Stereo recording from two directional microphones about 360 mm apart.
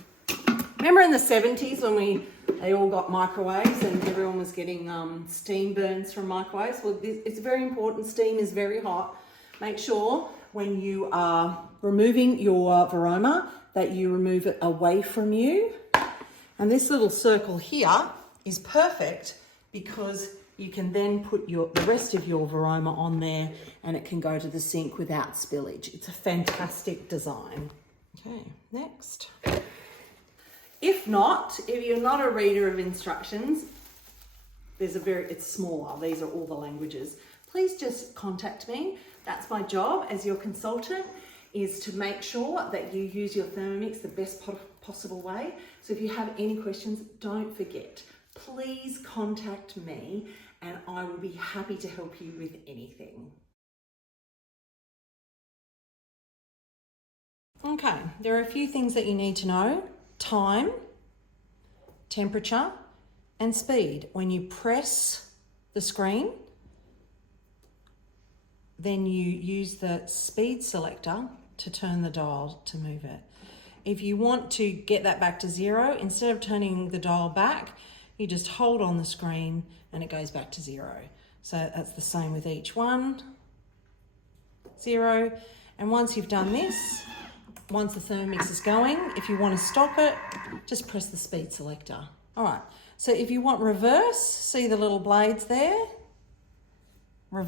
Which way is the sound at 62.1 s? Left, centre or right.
Centre.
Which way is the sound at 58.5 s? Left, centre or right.
Centre.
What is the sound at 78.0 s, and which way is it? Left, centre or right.
Speech, centre.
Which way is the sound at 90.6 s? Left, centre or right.
Centre.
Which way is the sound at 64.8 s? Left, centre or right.
Centre.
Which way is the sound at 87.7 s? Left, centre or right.
Centre.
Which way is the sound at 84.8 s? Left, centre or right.
Centre.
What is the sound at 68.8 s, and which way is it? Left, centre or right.
Speech, centre.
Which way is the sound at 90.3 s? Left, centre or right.
Centre.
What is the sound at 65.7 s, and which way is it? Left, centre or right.
Speech, centre.